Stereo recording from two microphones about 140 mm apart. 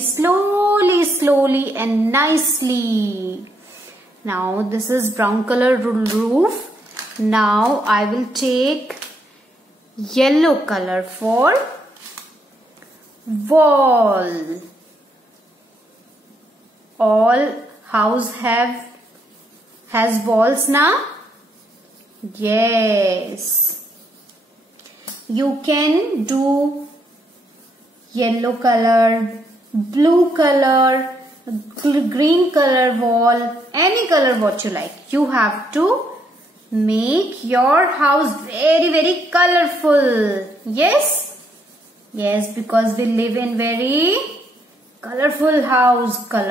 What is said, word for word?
slowly, slowly and nicely. Now this is brown color roof. Now I will take yellow color for wall. All house have has walls now? Yes. You can do yellow color, blue color, green color wall, any color what you like. You have to make your house very very colorful. Yes? Yes, because we live in very colorful house. Color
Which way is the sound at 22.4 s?
20° right (ahead or behind).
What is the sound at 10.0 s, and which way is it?
Speech, centre (ahead or behind).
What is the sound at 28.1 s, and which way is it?
A woman's voice, 25° right (ahead or behind).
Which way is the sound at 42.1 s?
15° right (ahead or behind).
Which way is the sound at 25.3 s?
30° right (ahead or behind).